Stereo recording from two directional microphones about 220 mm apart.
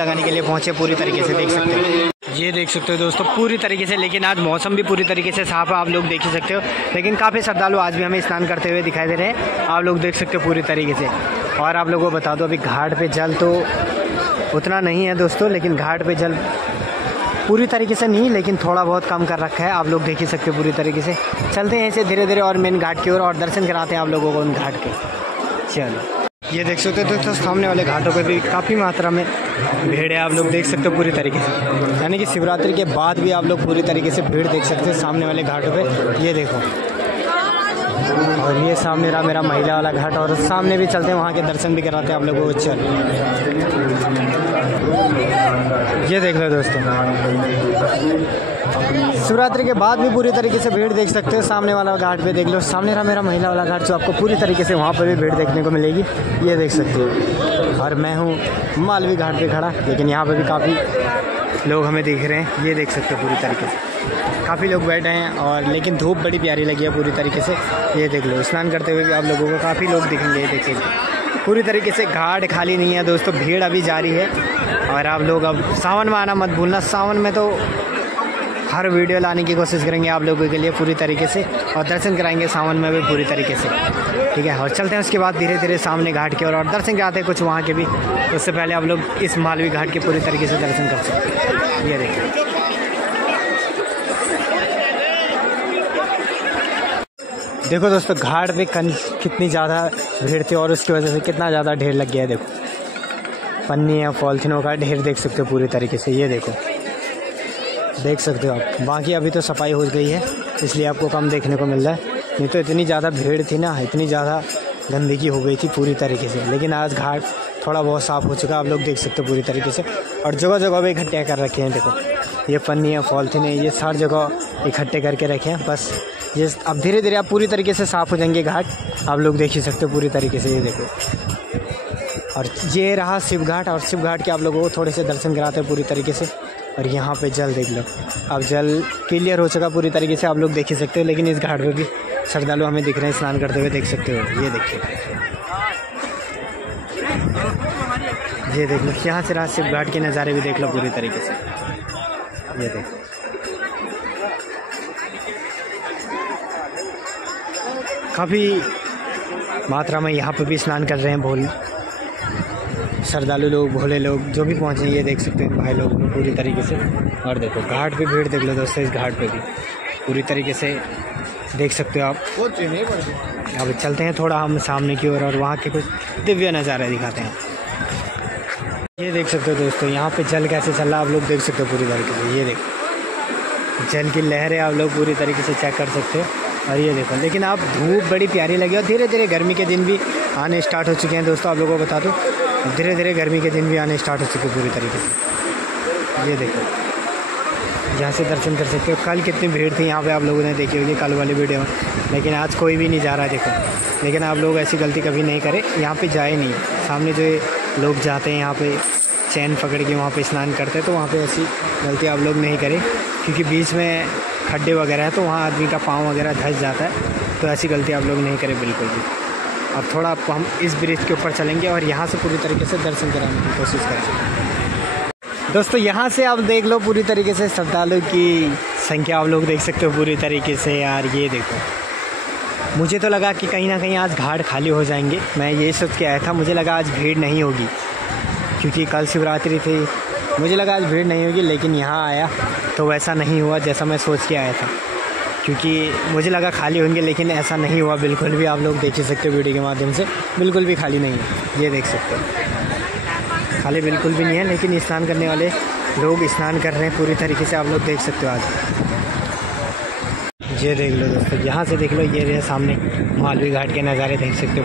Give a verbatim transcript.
लगाने के लिए पहुंचे पूरी तरीके से, देख सकते हो। ये देख सकते हो दोस्तों पूरी तरीके से, लेकिन आज मौसम भी पूरी तरीके से साफ है, आप लोग देख ही सकते हो। लेकिन काफ़ी श्रद्धालु आज भी हमें स्नान करते हुए दिखाई दे रहे हैं, आप लोग देख सकते हो पूरी तरीके से। और आप लोगों को बता दो अभी घाट पे जल तो उतना नहीं है दोस्तों, लेकिन घाट पे जल पूरी तरीके से नहीं, लेकिन थोड़ा बहुत कम कर रखा है, आप लोग देख ही सकते हो पूरी तरीके से। चलते हैं ऐसे धीरे धीरे और मेन घाट की ओर और दर्शन कराते हैं आप लोगों को उन घाट के। चलो ये देख सकते हो दोस्तों सामने वाले घाटों पे भी काफ़ी मात्रा में भीड़ है, आप लोग देख सकते हो पूरी तरीके से। यानी कि शिवरात्रि के बाद भी आप लोग पूरी तरीके से भीड़ देख सकते हो सामने वाले घाटों पे। ये देखो, और ये सामने रहा मेरा महिला वाला घाट, और सामने भी चलते हैं वहाँ के दर्शन भी कराते हैं आप लोगों को। चल ये देख लो दोस्तों, शिवरात्रि के बाद भी पूरी तरीके से भीड़ देख सकते हो सामने वाला घाट पे। देख लो सामने रहा मेरा महिला वाला घाट, जो आपको पूरी तरीके से वहाँ पर भी भीड़ देखने को मिलेगी, ये देख सकते हो। और मैं हूँ मालवी घाट पे खड़ा, लेकिन यहाँ पर भी काफ़ी लोग हमें दिख रहे हैं, ये देख सकते हो पूरी तरीके से। काफ़ी लोग बैठे हैं, और लेकिन धूप बड़ी प्यारी लगी है पूरी तरीके से। ये देख लो स्नान करते हुए भी आप लोगों को काफ़ी लोग दिखेंगे, ये देख सकते पूरी तरीके से। घाट खाली नहीं है दोस्तों, भीड़ अभी जारी है। और आप लोग अब सावन में आना मत भूलना, सावन में तो हर वीडियो लाने की कोशिश करेंगे आप लोगों के लिए पूरी तरीके से, और दर्शन कराएंगे सावन में भी पूरी तरीके से, ठीक है। और चलते हैं उसके बाद धीरे धीरे सामने घाट की ओर और दर्शन कराते हैं कुछ वहाँ के भी। उससे पहले आप लोग इस मालवी घाट के पूरी तरीके से दर्शन कर सकते हैं। ये देखिए देखो दोस्तों घाट पे कितनी ज़्यादा भीड़ थी, और उसकी वजह से कितना ज़्यादा ढेर लग गया है। देखो पन्नी या पॉलिथीनों का ढेर देख सकते हो पूरी तरीके से, ये देखो देख सकते हो आप। बाकी अभी तो सफाई हो गई है, इसलिए आपको कम देखने को मिल रहा है, नहीं तो इतनी ज़्यादा भीड़ थी ना, इतनी ज़्यादा गंदगी हो गई थी पूरी तरीके से। लेकिन आज घाट थोड़ा बहुत साफ़ हो चुका है, आप लोग देख सकते हो पूरी तरीके से। और जगह जगह पे इकट्ठे कर रखे हैं, देखो ये पन्नी या पॉलिथीन है, ये सारी जगह इकट्ठे करके रखे हैं बस। ये अब धीरे धीरे आप पूरी तरीके से साफ़ हो जाएंगे घाट, आप लोग देख ही सकते हो पूरी तरीके से, ये देखो। और ये रहा शिव घाट, और शिव घाट के आप लोगों को थोड़े से दर्शन कराते हैं पूरी तरीके से। और यहाँ पे जल देख लो, अब जल क्लियर हो चुका पूरी तरीके से, आप लोग देख ही सकते हो। लेकिन इस घाट पे भी श्रद्धालु हमें दिख रहे हैं स्नान करते हुए, देख सकते हो। ये देखिए ये देख लो, यहाँ से रहा शिव घाट के नज़ारे भी देख लो पूरी तरीके से, ये देखो। काफ़ी मात्रा में यहाँ पे भी स्नान कर रहे हैं भोले श्रद्धालु लोग, भोले लोग जो भी पहुँचे, ये देख सकते हैं भाई लोग पूरी तरीके से। और देखो घाट पे भीड़ देख लो दोस्तों, इस घाट पे भी पूरी तरीके से देख सकते हो आप। अब चलते हैं थोड़ा हम सामने की ओर और, और वहाँ के कुछ दिव्य नज़ारे दिखाते हैं। ये देख सकते हो दोस्तों यहाँ पे जल कैसे चल रहा है, आप लोग देख सकते हो पूरी तरीके से। ये देखो जल की लहरें आप लोग पूरी तरीके से चेक कर सकते हो। और ये देखो, लेकिन आप धूप बड़ी प्यारी लगी, और धीरे धीरे गर्मी के दिन भी आने स्टार्ट हो चुके हैं दोस्तों, आप लोगों को बता दूँ धीरे धीरे गर्मी के दिन भी आने स्टार्ट हो चुके हैं पूरी तरीके से। ये देखो यहाँ से दर्शन कर सकते हो। कल कितनी भीड़ थी यहाँ पे, आप लोगों ने देखी होगी कल वाली वीडियो में, लेकिन आज कोई भी नहीं जा रहा है देखो। लेकिन आप लोग ऐसी गलती कभी नहीं करें, यहाँ पे जाए नहीं। सामने जो लोग जाते हैं यहाँ पे चैन पकड़ के वहाँ पे स्नान करते हैं, तो वहाँ पे ऐसी गलती आप लोग नहीं करें, क्योंकि बीच में खड्डे वगैरह है, तो वहाँ आदमी का पाँव वगैरह धंस जाता है। तो ऐसी गलती आप लोग नहीं करें बिल्कुल भी। अब थोड़ा आपको हम इस ब्रिज के ऊपर चलेंगे और यहाँ से पूरी तरीके से दर्शन कराने की कोशिश करेंगे दोस्तों। यहाँ से आप देख लो पूरी तरीके से श्रद्धालु की संख्या आप लोग देख सकते हो पूरी तरीके से। यार ये देखो, मुझे तो लगा कि कहीं ना कहीं आज घाट खाली हो जाएंगे, मैं ये सोच के आया था। मुझे लगा आज भीड़ नहीं होगी, क्योंकि कल शिवरात्रि थी, मुझे लगा आज भीड़ नहीं होगी। लेकिन यहाँ आया तो वैसा नहीं हुआ जैसा मैं सोच के आया था, क्योंकि मुझे लगा खाली होंगे, लेकिन ऐसा नहीं हुआ बिल्कुल भी। आप लोग देख ही सकते हो वीडियो के माध्यम से, बिल्कुल भी खाली नहीं है, ये देख सकते हो, खाली बिल्कुल भी नहीं है। लेकिन स्नान करने वाले लोग स्नान कर रहे हैं पूरी तरीके से, आप लोग देख सकते हो। आज ये देख लो दोस्तों, यहाँ से देख लो, ये रहे सामने मालवी घाट के नज़ारे देख सकते हो।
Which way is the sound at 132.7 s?
10° left (ahead or behind).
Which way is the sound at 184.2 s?
10° right (ahead or behind).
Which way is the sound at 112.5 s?
5° left (ahead or behind).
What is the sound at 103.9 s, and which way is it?
Speech, 10° left (ahead or behind).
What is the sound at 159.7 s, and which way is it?
Speech, 10° right (ahead or behind).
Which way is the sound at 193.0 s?
15° right (ahead or behind).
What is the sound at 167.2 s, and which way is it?
Speech, 5° right (ahead or behind).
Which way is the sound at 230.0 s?
5° right (ahead or behind).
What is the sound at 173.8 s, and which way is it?
Speech, 10° right (ahead or behind).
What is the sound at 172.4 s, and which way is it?
Speech, 50° right (ahead or behind).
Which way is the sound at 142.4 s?
20° right (ahead or behind).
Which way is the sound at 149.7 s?
10° right (ahead or behind).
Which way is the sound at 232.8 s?
20° left (ahead or behind).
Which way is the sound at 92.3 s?
40° right (ahead or behind).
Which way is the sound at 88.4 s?
5° right (ahead or behind).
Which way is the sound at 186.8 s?
10° right (ahead or behind).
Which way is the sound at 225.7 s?
10° right (ahead or behind).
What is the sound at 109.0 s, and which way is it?
Speech, 15° left (ahead or behind).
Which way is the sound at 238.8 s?
10° right (ahead or behind).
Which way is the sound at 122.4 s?
5° left (ahead or behind).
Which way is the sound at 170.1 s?
10° right (ahead or behind).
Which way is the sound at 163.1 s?
20° right (ahead or behind).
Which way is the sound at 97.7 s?
Centre (ahead or behind).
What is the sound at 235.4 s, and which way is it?
Speech, 15° right (ahead or behind).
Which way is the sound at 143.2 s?
5° right (ahead or behind).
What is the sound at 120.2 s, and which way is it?
Speech, 10° left (ahead or behind).